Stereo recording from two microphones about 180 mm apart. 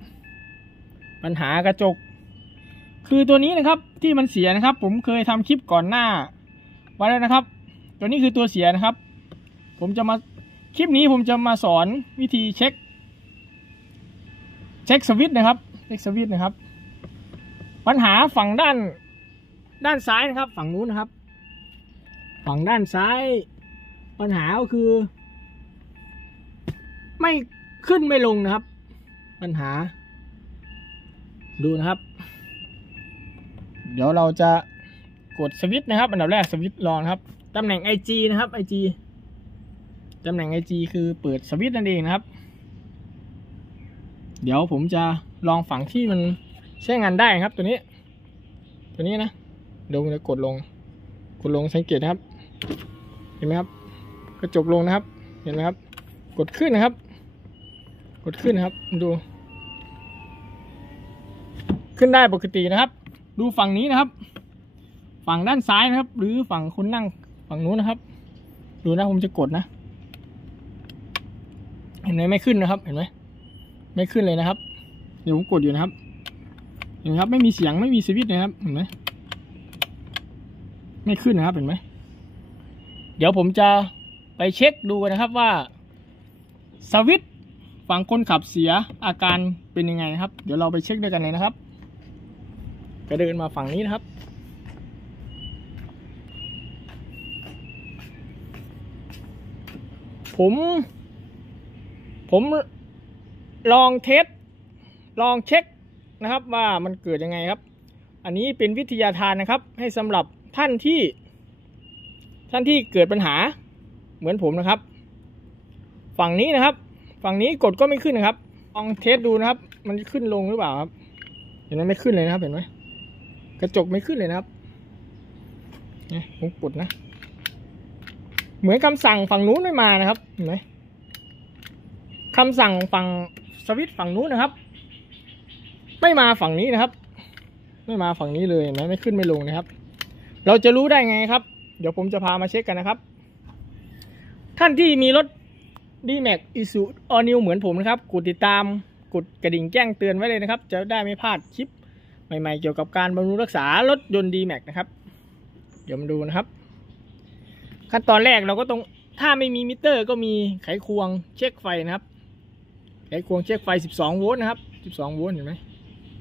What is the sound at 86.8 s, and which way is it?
Speech, 15° right (ahead or behind).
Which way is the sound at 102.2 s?
10° right (ahead or behind).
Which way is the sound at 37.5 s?
10° left (ahead or behind).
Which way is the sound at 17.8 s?
15° right (ahead or behind).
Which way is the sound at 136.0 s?
20° right (ahead or behind).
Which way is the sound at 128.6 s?
15° right (ahead or behind).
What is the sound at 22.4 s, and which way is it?
Speech, 20° left (ahead or behind).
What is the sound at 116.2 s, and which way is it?
Speech, 10° right (ahead or behind).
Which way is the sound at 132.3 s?
15° right (ahead or behind).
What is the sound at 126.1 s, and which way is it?
Speech, 20° right (ahead or behind).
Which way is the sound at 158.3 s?
Centre (ahead or behind).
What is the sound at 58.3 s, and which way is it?
Speech, centre (ahead or behind).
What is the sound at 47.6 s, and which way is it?
Speech, centre (ahead or behind).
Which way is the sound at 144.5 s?
10° right (ahead or behind).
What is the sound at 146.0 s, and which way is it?
A woman's voice, 25° right (ahead or behind).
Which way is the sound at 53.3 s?
5° right (ahead or behind).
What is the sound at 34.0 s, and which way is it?
Speech, 20° right (ahead or behind).